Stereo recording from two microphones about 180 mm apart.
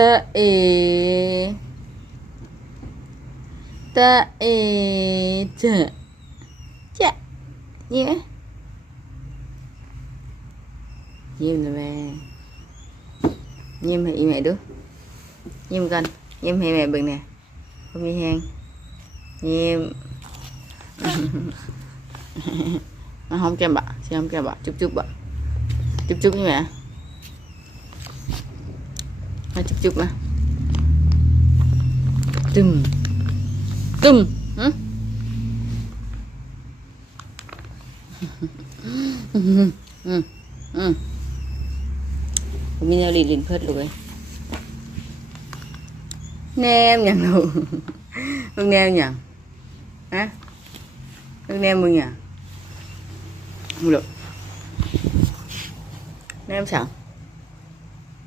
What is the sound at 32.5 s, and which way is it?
Speech, 20° right (ahead or behind).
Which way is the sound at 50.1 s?
15° right (ahead or behind).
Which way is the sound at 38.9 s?
25° right (ahead or behind).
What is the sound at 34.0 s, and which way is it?
Speech, 25° right (ahead or behind).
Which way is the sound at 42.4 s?
30° right (ahead or behind).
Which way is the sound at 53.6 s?
Centre (ahead or behind).